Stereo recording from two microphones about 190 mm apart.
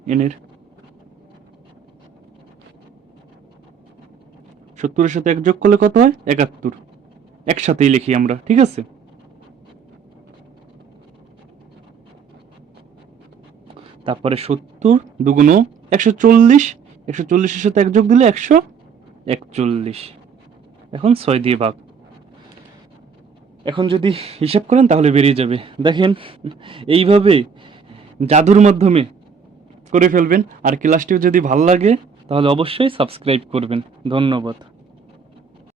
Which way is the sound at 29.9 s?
45° right (ahead or behind).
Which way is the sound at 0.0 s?
40° right (ahead or behind).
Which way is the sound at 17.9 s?
40° right (ahead or behind).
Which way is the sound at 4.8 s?
40° right (ahead or behind).